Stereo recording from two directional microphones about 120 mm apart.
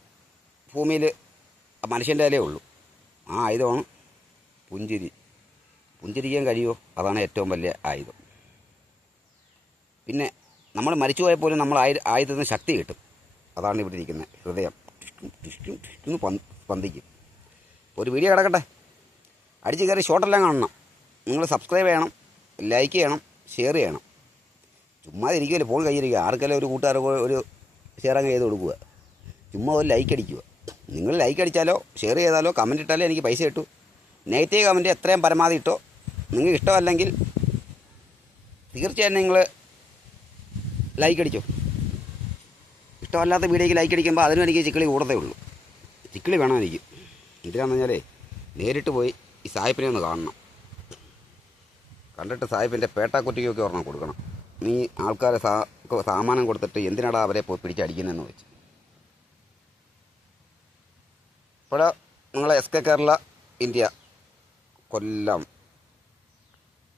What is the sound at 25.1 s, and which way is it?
Speech, 20° right (ahead or behind).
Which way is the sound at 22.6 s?
15° right (ahead or behind).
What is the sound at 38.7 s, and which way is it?
Speech, 15° right (ahead or behind).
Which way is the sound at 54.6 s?
5° right (ahead or behind).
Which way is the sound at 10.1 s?
15° right (ahead or behind).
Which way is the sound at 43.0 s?
10° right (ahead or behind).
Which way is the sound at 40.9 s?
15° right (ahead or behind).